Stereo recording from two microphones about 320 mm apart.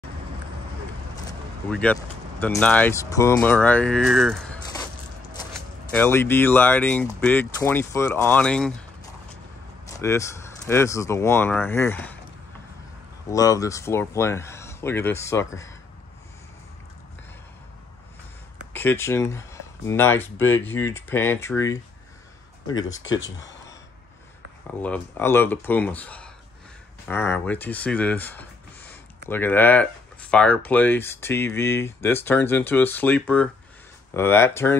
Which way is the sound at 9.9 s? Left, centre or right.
Centre.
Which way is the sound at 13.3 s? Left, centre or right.
Centre.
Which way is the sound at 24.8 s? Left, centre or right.
Centre.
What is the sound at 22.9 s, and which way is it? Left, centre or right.
Speech, left.